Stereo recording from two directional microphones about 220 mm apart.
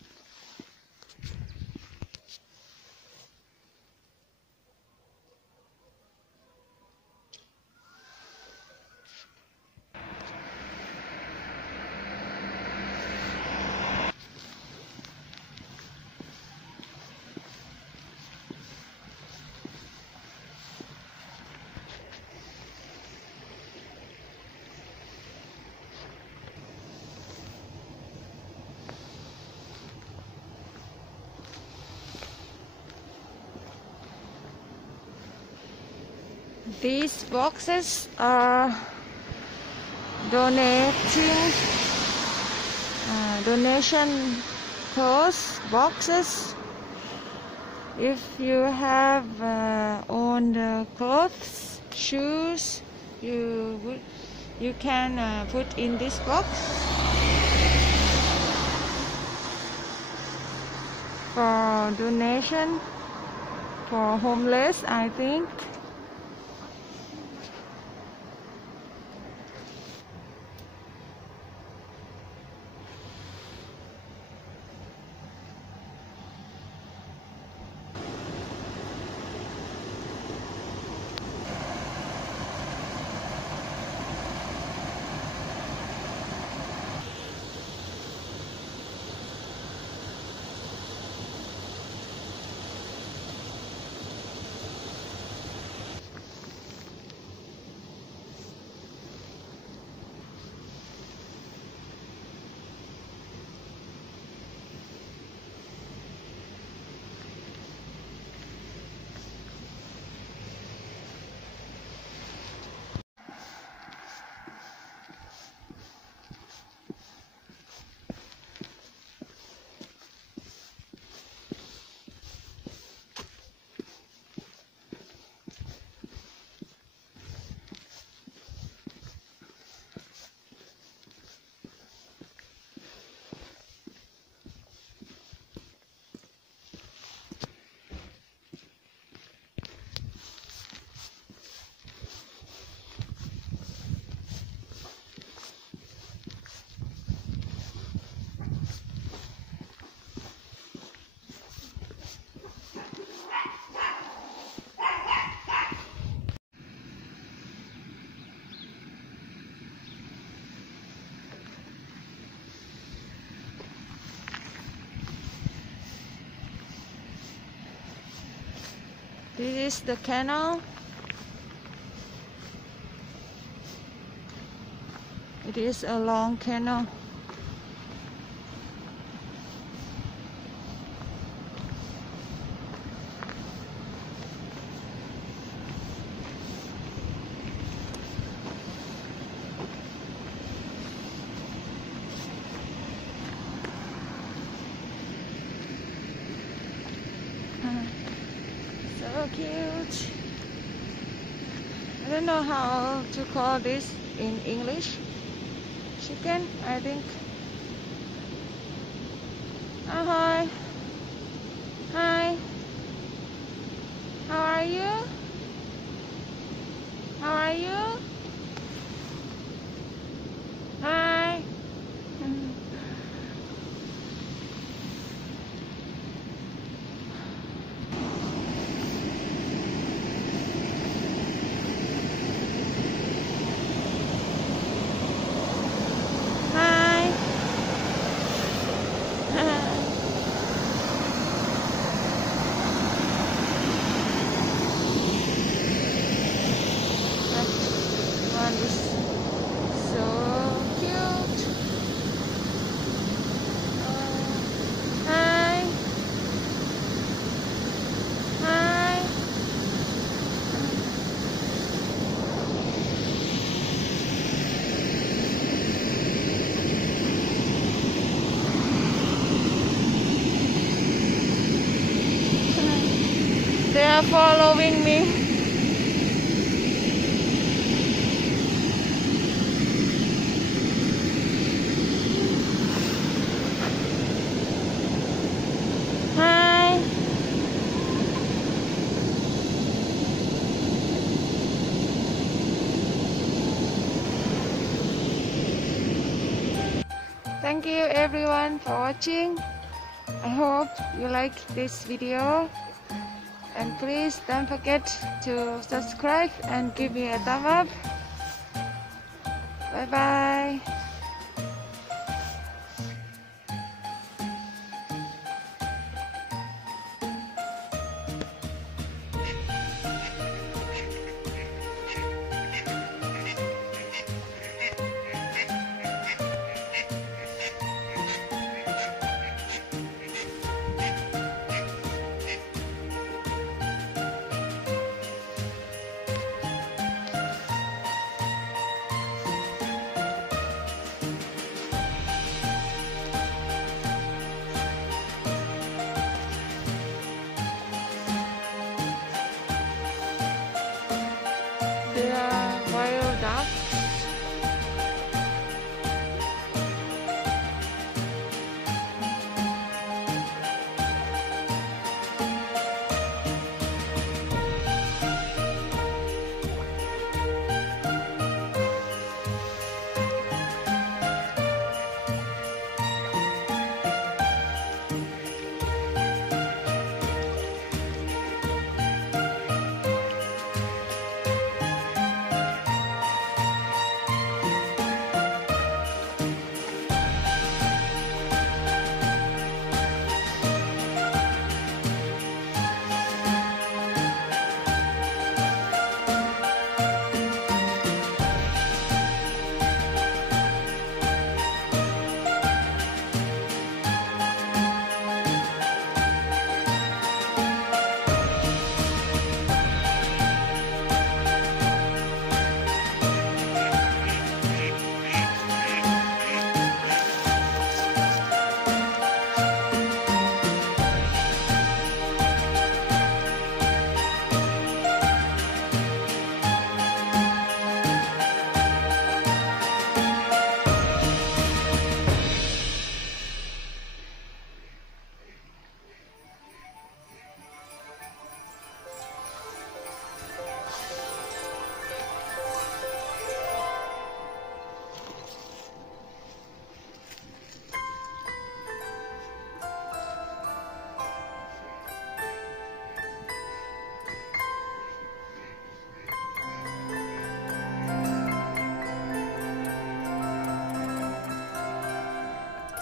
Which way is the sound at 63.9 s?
10° left (ahead or behind).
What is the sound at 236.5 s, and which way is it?
Vehicle, centre (ahead or behind).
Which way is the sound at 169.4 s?
5° left (ahead or behind).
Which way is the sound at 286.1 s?
10° left (ahead or behind).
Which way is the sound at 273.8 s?
Centre (ahead or behind).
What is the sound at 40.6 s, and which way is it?
Speech, 10° left (ahead or behind).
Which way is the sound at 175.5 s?
Centre (ahead or behind).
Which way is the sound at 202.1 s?
5° left (ahead or behind).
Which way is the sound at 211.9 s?
5° left (ahead or behind).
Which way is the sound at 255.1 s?
Centre (ahead or behind).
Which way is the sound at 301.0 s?
5° left (ahead or behind).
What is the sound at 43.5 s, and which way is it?
Speech, 20° left (ahead or behind).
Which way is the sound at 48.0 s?
10° left (ahead or behind).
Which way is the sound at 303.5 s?
Centre (ahead or behind).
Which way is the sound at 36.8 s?
5° left (ahead or behind).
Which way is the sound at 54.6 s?
Centre (ahead or behind).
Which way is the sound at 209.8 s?
5° left (ahead or behind).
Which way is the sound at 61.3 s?
10° left (ahead or behind).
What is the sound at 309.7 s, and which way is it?
Speech, 5° left (ahead or behind).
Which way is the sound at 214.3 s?
5° left (ahead or behind).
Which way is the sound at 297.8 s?
5° left (ahead or behind).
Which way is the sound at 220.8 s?
5° left (ahead or behind).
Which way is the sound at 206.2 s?
5° left (ahead or behind).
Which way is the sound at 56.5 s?
15° left (ahead or behind).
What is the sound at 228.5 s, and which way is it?
Vehicle, 40° left (ahead or behind).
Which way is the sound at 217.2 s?
5° left (ahead or behind).